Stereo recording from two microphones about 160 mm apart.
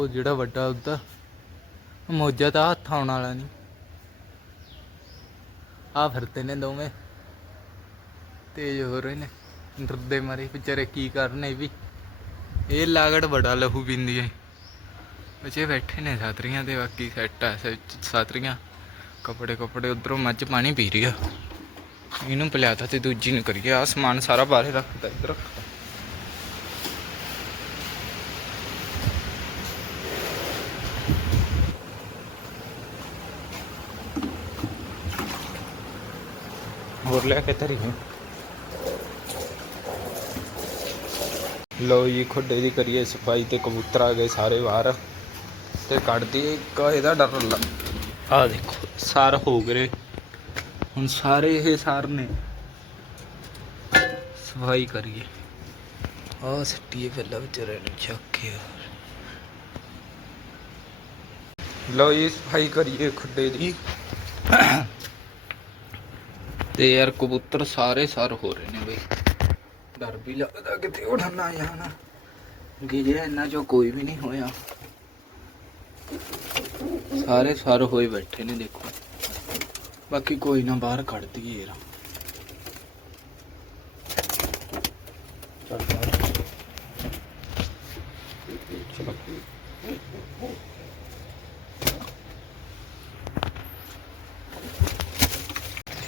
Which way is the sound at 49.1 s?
30° right (ahead or behind).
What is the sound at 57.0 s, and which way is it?
Speech, 5° right (ahead or behind).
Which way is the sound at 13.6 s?
Centre (ahead or behind).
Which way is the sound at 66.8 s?
10° left (ahead or behind).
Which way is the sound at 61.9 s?
25° right (ahead or behind).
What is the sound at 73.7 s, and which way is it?
Speech, 30° right (ahead or behind).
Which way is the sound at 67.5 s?
30° right (ahead or behind).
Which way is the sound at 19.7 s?
15° right (ahead or behind).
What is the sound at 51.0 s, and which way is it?
Speech, 45° right (ahead or behind).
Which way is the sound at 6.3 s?
25° left (ahead or behind).